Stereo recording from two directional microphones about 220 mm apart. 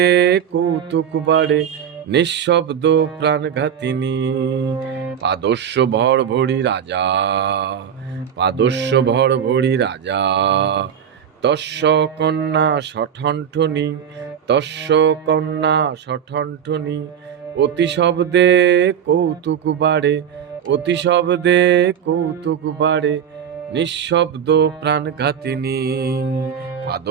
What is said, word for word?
কৌতুক বাড়ে নিঃশব্দ প্রাণঘাতিনী। পাদস্য ভর ভরি রাজা, পাদস্য ভর ভরি রাজা, তস্য কন্যা সঠণ্ঠনী, তস্য কন্যা সঠণ্ঠনী। অতি শব্দে কৌতুক বাড়ে, অতি শব্দে কৌতুক বাড়ে, নিঃশব্দ প্রাণঘাতিনী।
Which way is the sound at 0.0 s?
50° right (ahead or behind).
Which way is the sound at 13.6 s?
50° right (ahead or behind).